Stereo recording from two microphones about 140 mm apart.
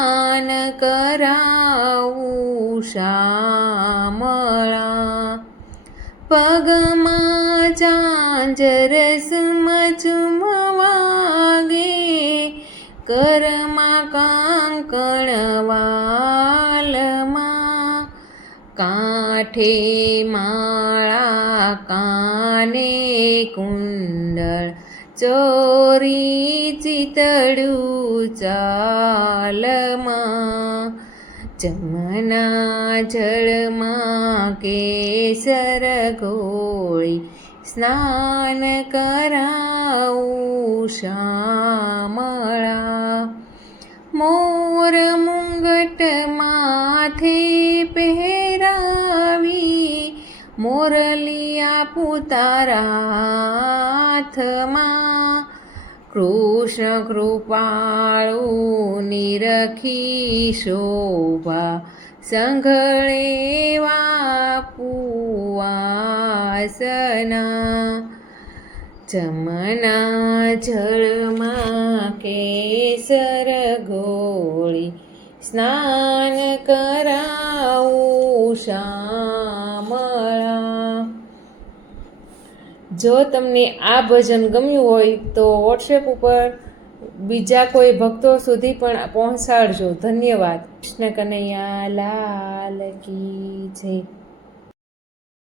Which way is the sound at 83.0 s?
25° right (ahead or behind).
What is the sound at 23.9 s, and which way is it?
Mantra, 25° right (ahead or behind).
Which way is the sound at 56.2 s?
20° right (ahead or behind).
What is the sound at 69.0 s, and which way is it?
Music, 25° right (ahead or behind).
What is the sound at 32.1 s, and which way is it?
Music, 25° right (ahead or behind).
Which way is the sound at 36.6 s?
25° right (ahead or behind).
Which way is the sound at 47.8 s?
25° right (ahead or behind).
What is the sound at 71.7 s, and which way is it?
Mantra, 30° right (ahead or behind).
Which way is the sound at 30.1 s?
60° right (ahead or behind).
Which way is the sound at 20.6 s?
25° right (ahead or behind).